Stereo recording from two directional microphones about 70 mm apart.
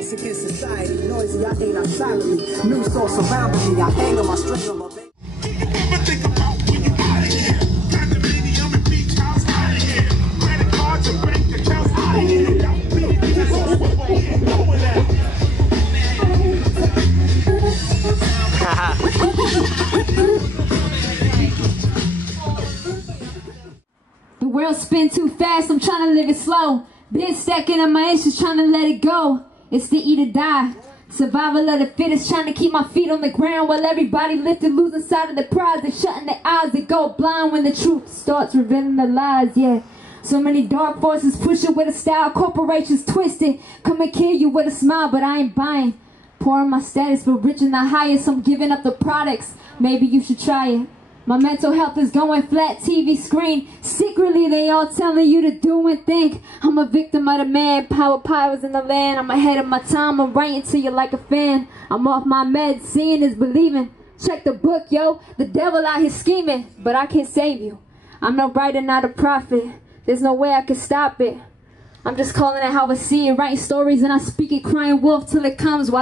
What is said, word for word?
Against society, noisy, I ain't silently. New source surrounding me, I hang on my string on my baby. Never think about when you out of here. Condominium and beach house out of here. Credit cards and bank accounts out of here. The world spin too fast, I'm trying to live it slow. Been stacking on my inches, trying to let it go. It's the eat or die. Survival of the fittest, trying to keep my feet on the ground while everybody lifted, losing sight of the prize. They're shutting their eyes, they go blind when the truth starts revealing the lies, yeah. So many dark forces pushing with a style, corporations twisted, come and kill you with a smile, but I ain't buying. Pouring my status for rich and the highest, I'm giving up the products, maybe you should try it. My mental health is going flat, T V screen. Secretly they all telling you to do and think. I'm a victim of the man, power powers in the land. I'm ahead of my time, I'm writing to you like a fan. I'm off my meds, seeing is believing. Check the book, yo, the devil out here scheming. But I can't save you, I'm no writer, not a prophet. There's no way I can stop it. I'm just calling it how I see it, writing stories and I speak it, crying wolf till it comes. While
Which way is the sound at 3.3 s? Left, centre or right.
Right.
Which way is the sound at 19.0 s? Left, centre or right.
Right.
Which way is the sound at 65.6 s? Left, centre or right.
Right.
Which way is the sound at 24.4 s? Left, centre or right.
Right.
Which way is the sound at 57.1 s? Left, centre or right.
Right.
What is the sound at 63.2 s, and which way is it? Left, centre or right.
A woman's voice, right.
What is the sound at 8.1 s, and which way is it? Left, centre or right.
Music, centre.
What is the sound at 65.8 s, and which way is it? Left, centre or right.
A woman's voice, right.